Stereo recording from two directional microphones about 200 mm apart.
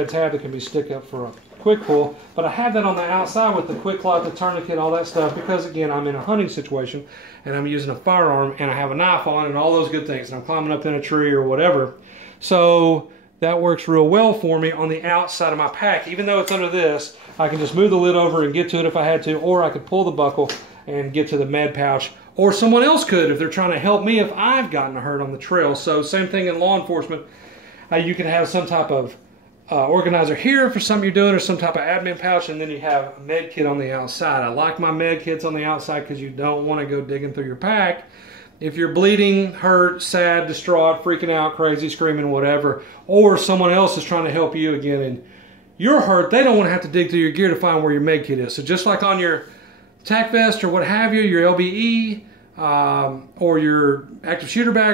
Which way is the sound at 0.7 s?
30° right (ahead or behind).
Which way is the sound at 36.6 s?
50° right (ahead or behind).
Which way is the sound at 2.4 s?
30° right (ahead or behind).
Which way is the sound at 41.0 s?
30° right (ahead or behind).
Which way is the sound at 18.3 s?
30° right (ahead or behind).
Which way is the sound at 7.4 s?
50° right (ahead or behind).